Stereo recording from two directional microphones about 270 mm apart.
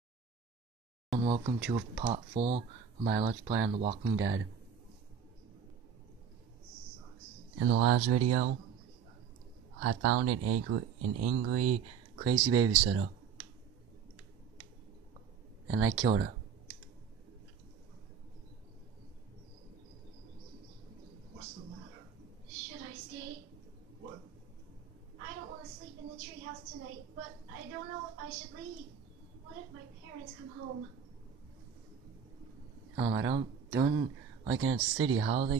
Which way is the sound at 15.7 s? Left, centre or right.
Right.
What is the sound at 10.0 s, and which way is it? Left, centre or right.
Speech, right.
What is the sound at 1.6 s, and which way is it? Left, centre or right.
Speech, centre.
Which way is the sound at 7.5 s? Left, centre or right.
Right.